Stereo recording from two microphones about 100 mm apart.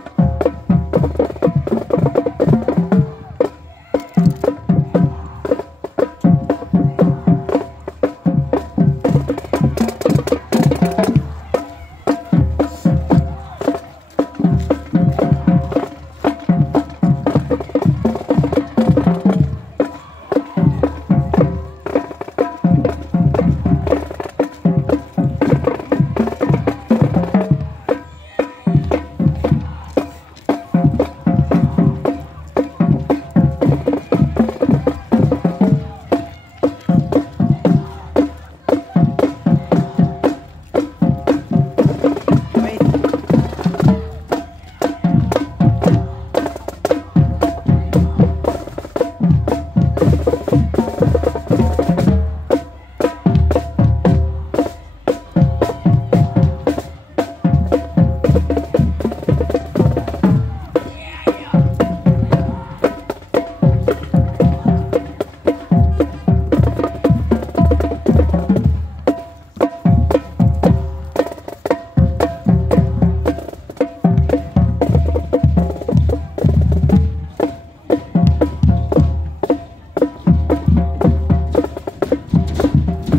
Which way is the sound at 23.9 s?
15° left (ahead or behind).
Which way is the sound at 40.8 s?
40° left (ahead or behind).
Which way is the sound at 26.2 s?
25° left (ahead or behind).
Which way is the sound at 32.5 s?
15° left (ahead or behind).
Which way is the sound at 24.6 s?
40° left (ahead or behind).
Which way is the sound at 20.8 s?
20° left (ahead or behind).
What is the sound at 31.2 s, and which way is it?
Music, 35° left (ahead or behind).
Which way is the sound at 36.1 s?
35° left (ahead or behind).